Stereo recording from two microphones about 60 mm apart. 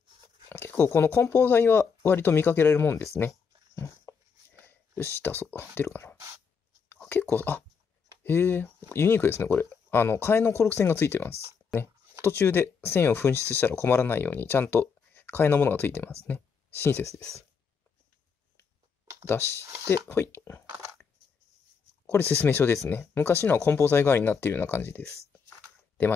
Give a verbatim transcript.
結構この梱包材は割と見かけられるもんですね。うん、よし、出そう。出るかな。あ結構、あ、へえ、ユニークですね、これ。あの、替えのコルク線がついてます。ね。途中で線を紛失したら困らないように、ちゃんと替えのものがついてますね。親切です。出して、ほい。これ説明書ですね。昔のは梱包材代わりになっているような感じです。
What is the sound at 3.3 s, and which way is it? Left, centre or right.
Dog, left.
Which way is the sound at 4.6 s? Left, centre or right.
Left.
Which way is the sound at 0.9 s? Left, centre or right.
Left.